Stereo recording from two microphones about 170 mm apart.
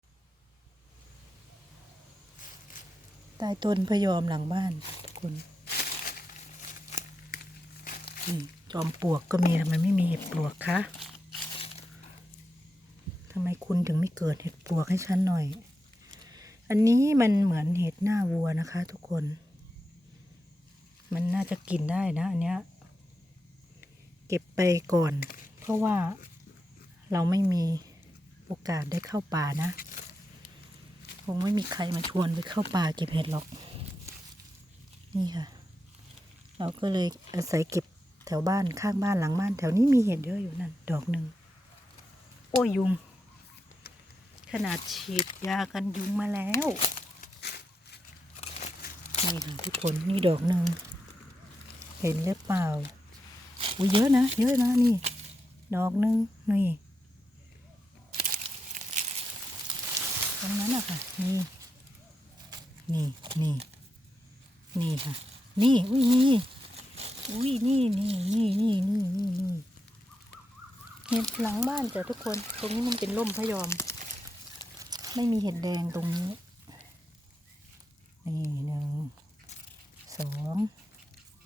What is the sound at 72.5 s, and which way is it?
Speech, 35° right (ahead or behind).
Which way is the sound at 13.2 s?
15° right (ahead or behind).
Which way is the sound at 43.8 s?
65° left (ahead or behind).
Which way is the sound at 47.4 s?
70° left (ahead or behind).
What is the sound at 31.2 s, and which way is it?
Speech, 25° right (ahead or behind).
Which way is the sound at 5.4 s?
70° left (ahead or behind).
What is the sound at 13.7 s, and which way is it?
Speech, 20° right (ahead or behind).